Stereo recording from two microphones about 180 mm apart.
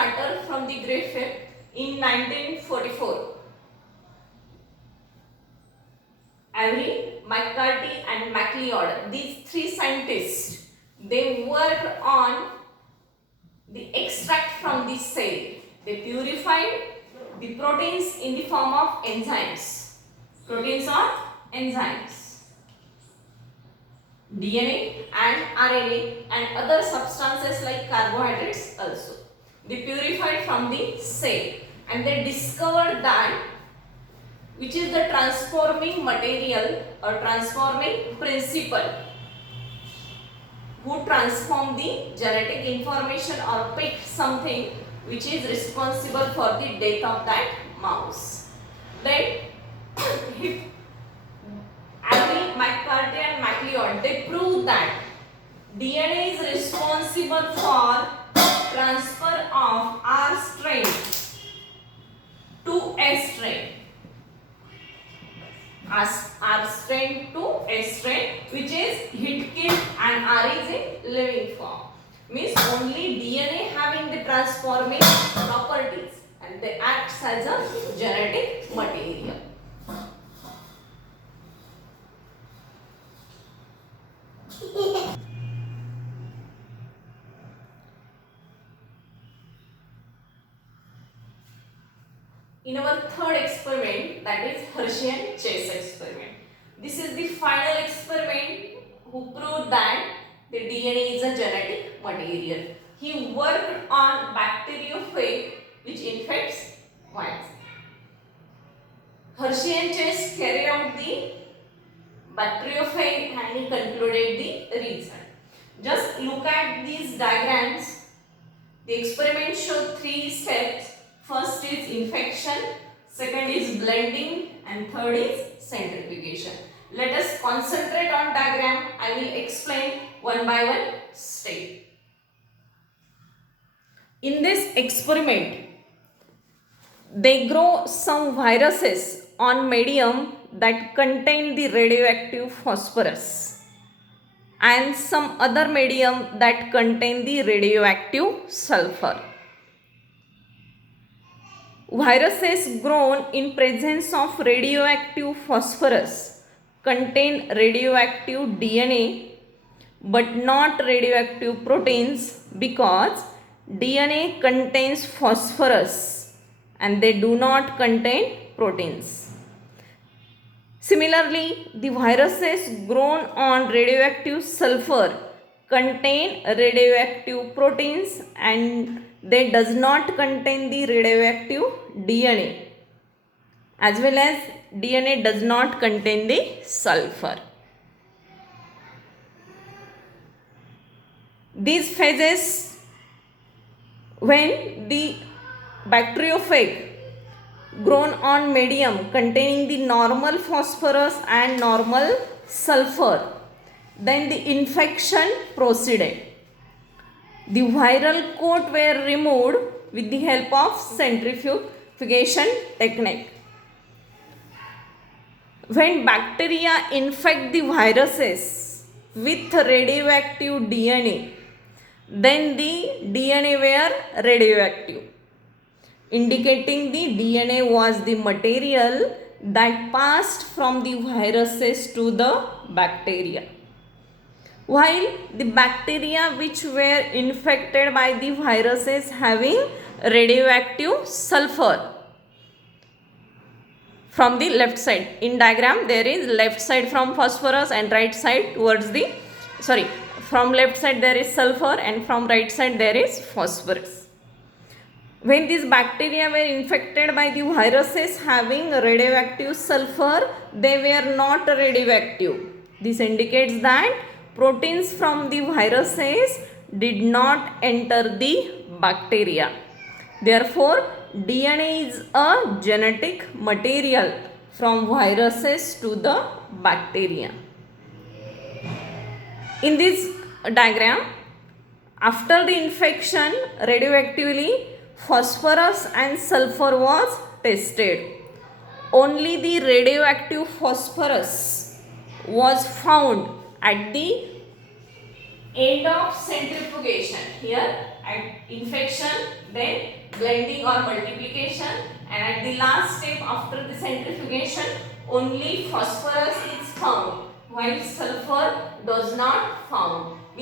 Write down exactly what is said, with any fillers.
charter from the Great Fifth in nineteen forty-four. Avery, McCarty and MacLeod, these three scientists, they worked on the extract from the cell. They purified the proteins in the form of enzymes. Proteins are enzymes. D N A and R N A and other substances like carbohydrates also. They purified from the cell and they discovered that which is the transforming material or transforming principle who transform the genetic information or pick something which is responsible for the death of that mouse. Then Avery, McCarty and MacLeod, they proved that D N A is responsible for transfer of R strain to S strain. R strain to S strain, which is hit kill and R is in living form. Means only D N A having the transforming properties and they act as a genetic material. In our third experiment, that is Hershey and Chase experiment. This is the final experiment who proved that the D N A is a genetic material. He worked on bacteriophage which infects mice. Hershey and Chase carried out the bacteriophage and he concluded the result. Just look at these diagrams. The experiment showed three steps. First is infection, second is blending and third is centrifugation. Let us concentrate on diagram. I will explain one by one step. In this experiment, they grow some viruses on medium that contain the radioactive phosphorus and some other medium that contain the radioactive sulfur. Viruses grown in presence of radioactive phosphorus contain radioactive D N A but not radioactive proteins because D N A contains phosphorus and they do not contain proteins. Similarly, the viruses grown on radioactive sulfur contain radioactive proteins and they does not contain the radioactive D N A, as well as D N A does not contain the sulfur. These phases, when the bacteriophage grown on medium containing the normal phosphorus and normal sulfur, then the infection proceeded. The viral coat were removed with the help of centrifugation technique. When bacteria infect the viruses with radioactive D N A, then the D N A were radioactive, indicating the D N A was the material that passed from the viruses to the bacteria. While the bacteria which were infected by the viruses having radioactive sulfur, from the left side, in diagram there is left side from phosphorus and right side towards the, sorry, from left side there is sulfur and from right side there is phosphorus. When these bacteria were infected by the viruses having radioactive sulfur, they were not radioactive. This indicates that proteins from the viruses did not enter the bacteria. Therefore, D N A is a genetic material from viruses to the bacteria. In this diagram, after the infection radioactively, phosphorus and sulfur was tested. Only the radioactive phosphorus was found at the end of centrifugation. Here at infection, then blending or multiplication, and at the last step after the centrifugation, only phosphorus is found while sulfur does not found.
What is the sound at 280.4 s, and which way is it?
A woman's voice, centre (ahead or behind).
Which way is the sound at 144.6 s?
Centre (ahead or behind).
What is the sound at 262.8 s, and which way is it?
A woman's voice, 15° left (ahead or behind).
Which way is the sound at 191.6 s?
5° left (ahead or behind).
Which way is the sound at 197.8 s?
15° left (ahead or behind).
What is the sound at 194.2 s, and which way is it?
A woman's voice, 15° left (ahead or behind).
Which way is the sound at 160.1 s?
10° left (ahead or behind).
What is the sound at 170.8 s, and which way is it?
A woman's voice, 5° left (ahead or behind).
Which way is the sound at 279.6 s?
15° left (ahead or behind).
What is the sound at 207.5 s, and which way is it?
A woman's voice, 15° left (ahead or behind).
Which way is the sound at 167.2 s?
10° left (ahead or behind).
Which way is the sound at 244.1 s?
Centre (ahead or behind).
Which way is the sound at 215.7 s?
10° left (ahead or behind).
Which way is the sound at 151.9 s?
5° left (ahead or behind).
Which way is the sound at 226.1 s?
20° left (ahead or behind).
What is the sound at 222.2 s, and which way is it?
A woman's voice, 5° left (ahead or behind).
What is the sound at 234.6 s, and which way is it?
A woman's voice, 20° left (ahead or behind).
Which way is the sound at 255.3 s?
10° left (ahead or behind).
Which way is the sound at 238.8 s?
10° left (ahead or behind).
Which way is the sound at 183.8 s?
15° left (ahead or behind).